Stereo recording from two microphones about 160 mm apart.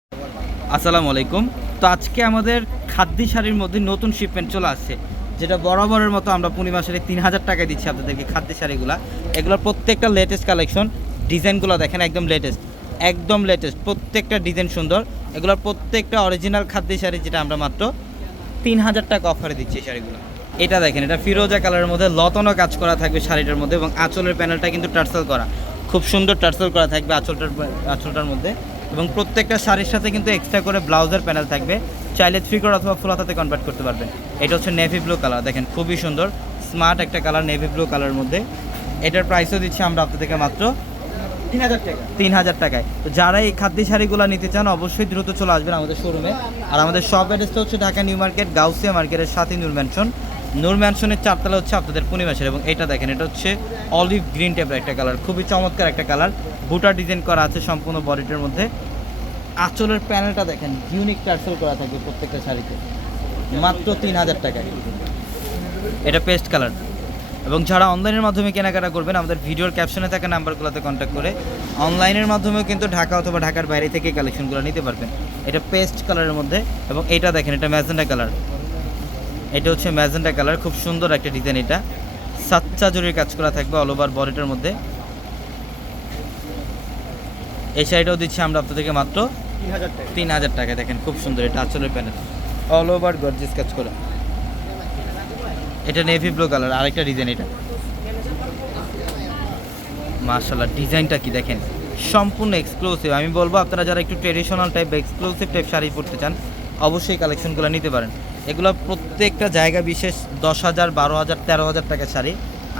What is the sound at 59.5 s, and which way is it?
Speech, 5° left (ahead or behind).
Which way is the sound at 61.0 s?
25° left (ahead or behind).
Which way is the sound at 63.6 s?
20° left (ahead or behind).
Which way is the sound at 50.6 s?
5° left (ahead or behind).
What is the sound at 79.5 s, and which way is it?
A man's voice, 10° left (ahead or behind).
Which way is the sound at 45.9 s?
30° left (ahead or behind).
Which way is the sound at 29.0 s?
Centre (ahead or behind).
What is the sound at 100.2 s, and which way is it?
A man's voice, 10° left (ahead or behind).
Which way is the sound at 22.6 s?
5° left (ahead or behind).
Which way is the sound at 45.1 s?
15° left (ahead or behind).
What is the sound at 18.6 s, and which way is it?
A man's voice, 10° right (ahead or behind).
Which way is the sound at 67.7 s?
5° left (ahead or behind).